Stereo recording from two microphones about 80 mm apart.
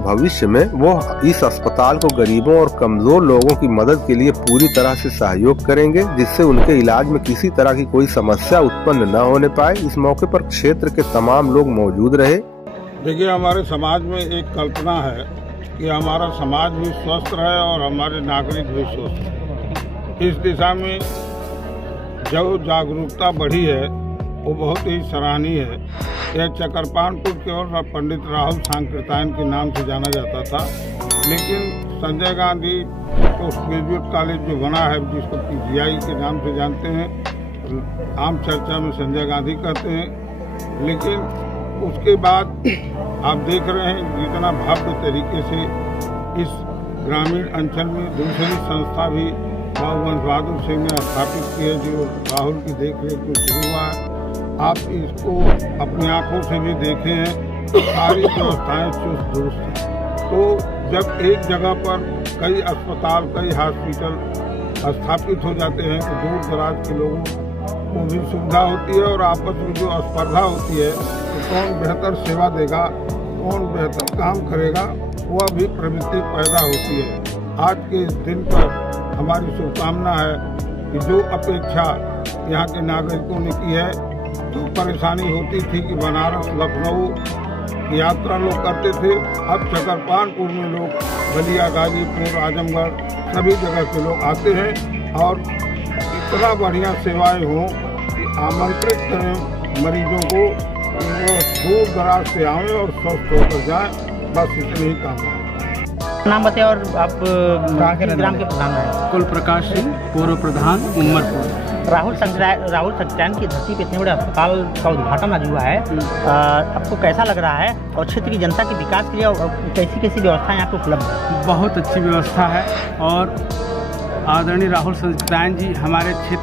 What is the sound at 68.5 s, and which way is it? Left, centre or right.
Speech, left.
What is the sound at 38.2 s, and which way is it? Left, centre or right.
Speech, left.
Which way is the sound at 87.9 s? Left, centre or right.
Left.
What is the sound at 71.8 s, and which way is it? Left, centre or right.
Speech, left.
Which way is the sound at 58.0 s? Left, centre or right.
Left.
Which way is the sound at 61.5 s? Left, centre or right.
Left.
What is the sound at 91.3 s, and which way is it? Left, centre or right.
Speech, left.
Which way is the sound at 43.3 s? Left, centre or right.
Left.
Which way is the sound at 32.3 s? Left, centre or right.
Left.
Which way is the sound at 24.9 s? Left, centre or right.
Left.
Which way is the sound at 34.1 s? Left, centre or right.
Left.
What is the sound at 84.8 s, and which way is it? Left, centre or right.
Speech, left.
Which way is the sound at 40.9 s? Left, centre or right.
Left.